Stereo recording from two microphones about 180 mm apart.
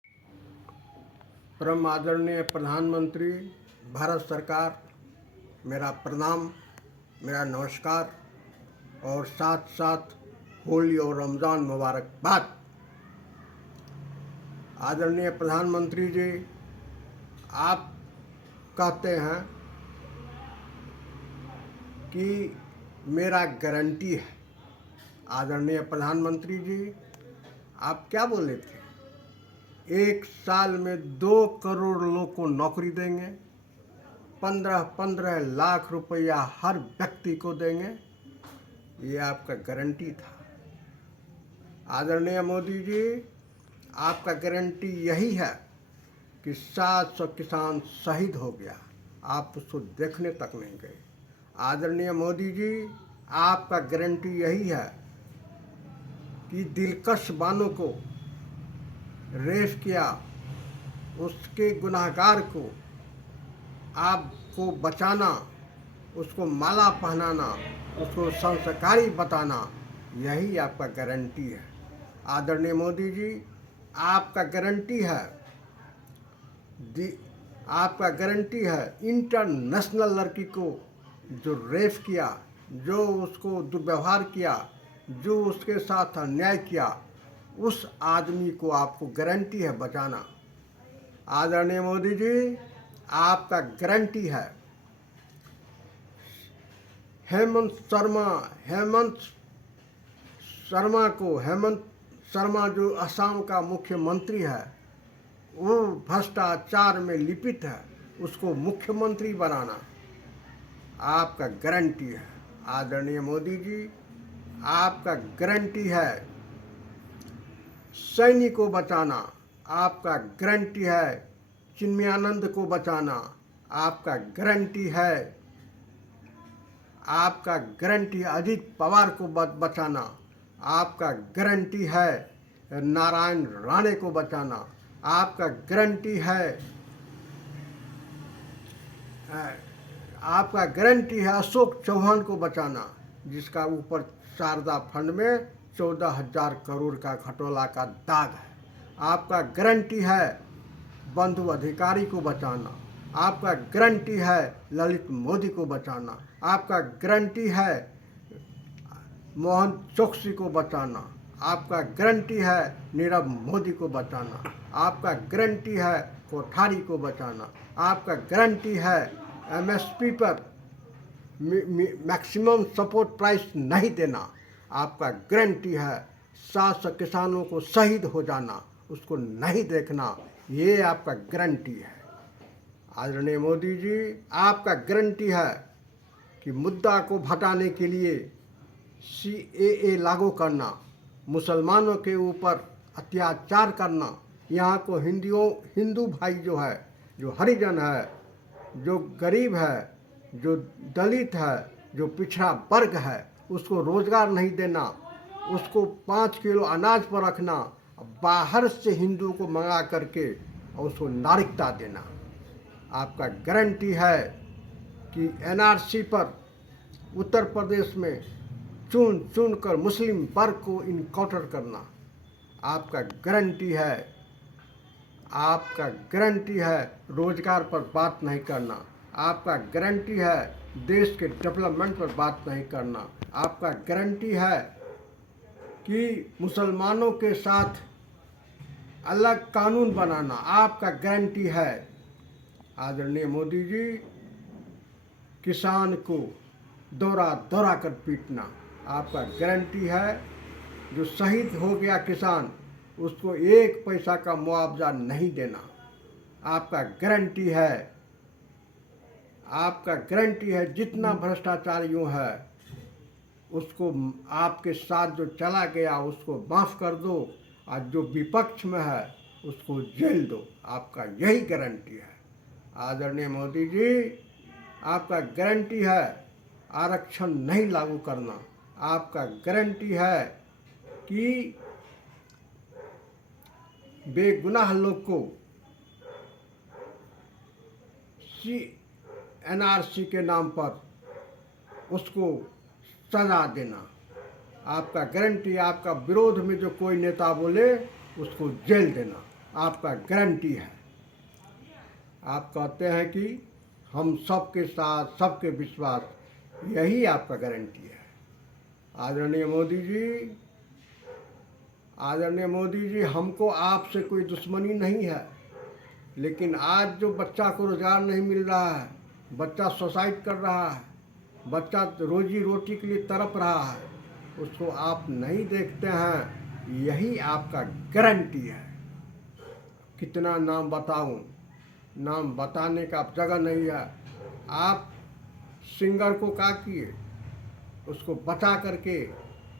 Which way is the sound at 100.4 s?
20° right (ahead or behind).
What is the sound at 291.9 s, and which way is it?
A man's voice, 20° right (ahead or behind).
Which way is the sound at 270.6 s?
20° right (ahead or behind).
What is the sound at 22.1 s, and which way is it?
A man's voice, 20° right (ahead or behind).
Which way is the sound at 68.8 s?
20° right (ahead or behind).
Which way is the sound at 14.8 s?
20° right (ahead or behind).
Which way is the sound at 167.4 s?
20° right (ahead or behind).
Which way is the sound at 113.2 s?
20° right (ahead or behind).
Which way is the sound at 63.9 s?
15° right (ahead or behind).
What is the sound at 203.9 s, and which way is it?
A man's voice, 20° right (ahead or behind).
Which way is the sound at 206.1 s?
20° right (ahead or behind).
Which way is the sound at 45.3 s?
15° right (ahead or behind).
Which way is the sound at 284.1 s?
20° right (ahead or behind).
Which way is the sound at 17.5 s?
20° right (ahead or behind).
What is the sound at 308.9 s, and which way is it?
Speech, 20° right (ahead or behind).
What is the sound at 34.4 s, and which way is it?
A man's voice, 20° right (ahead or behind).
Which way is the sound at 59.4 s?
15° right (ahead or behind).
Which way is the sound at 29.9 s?
15° right (ahead or behind).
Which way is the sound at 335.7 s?
20° right (ahead or behind).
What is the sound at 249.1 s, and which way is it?
Speech, 25° right (ahead or behind).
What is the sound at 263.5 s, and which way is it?
Speech, 25° right (ahead or behind).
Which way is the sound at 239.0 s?
20° right (ahead or behind).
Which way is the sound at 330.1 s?
25° right (ahead or behind).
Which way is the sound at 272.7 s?
20° right (ahead or behind).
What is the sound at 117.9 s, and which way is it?
A man's voice, 15° right (ahead or behind).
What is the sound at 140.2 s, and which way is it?
A man's voice, 20° right (ahead or behind).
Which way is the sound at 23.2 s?
20° right (ahead or behind).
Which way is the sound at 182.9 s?
20° right (ahead or behind).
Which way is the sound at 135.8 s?
20° right (ahead or behind).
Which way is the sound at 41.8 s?
15° right (ahead or behind).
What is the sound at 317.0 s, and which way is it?
A man's voice, 25° right (ahead or behind).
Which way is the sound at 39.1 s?
15° right (ahead or behind).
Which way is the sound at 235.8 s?
20° right (ahead or behind).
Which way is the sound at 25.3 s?
20° right (ahead or behind).